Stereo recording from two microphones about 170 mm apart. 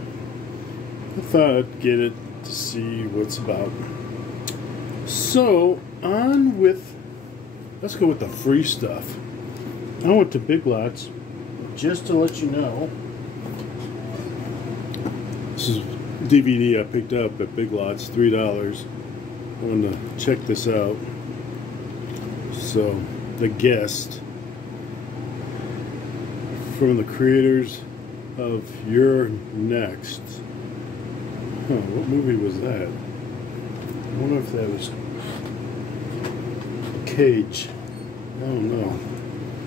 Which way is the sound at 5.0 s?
60° left (ahead or behind).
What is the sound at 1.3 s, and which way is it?
Speech, 60° left (ahead or behind).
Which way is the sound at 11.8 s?
55° left (ahead or behind).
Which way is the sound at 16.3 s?
40° left (ahead or behind).